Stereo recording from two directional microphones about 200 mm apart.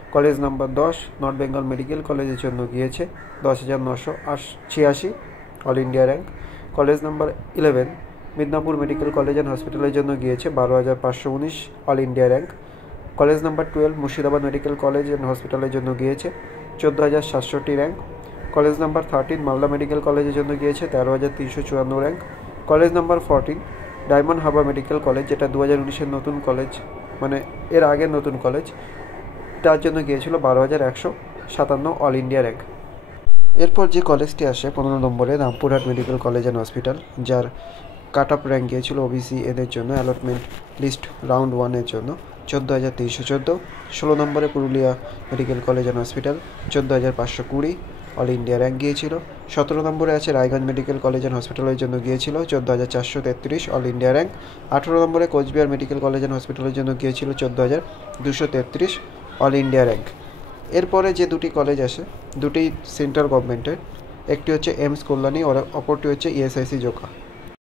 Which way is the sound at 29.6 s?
10° left (ahead or behind).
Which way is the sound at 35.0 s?
5° left (ahead or behind).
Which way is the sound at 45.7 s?
5° left (ahead or behind).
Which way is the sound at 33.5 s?
5° left (ahead or behind).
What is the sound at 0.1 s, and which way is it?
A man's voice, 5° left (ahead or behind).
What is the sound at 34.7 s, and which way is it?
A man's voice, 20° left (ahead or behind).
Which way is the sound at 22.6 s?
5° left (ahead or behind).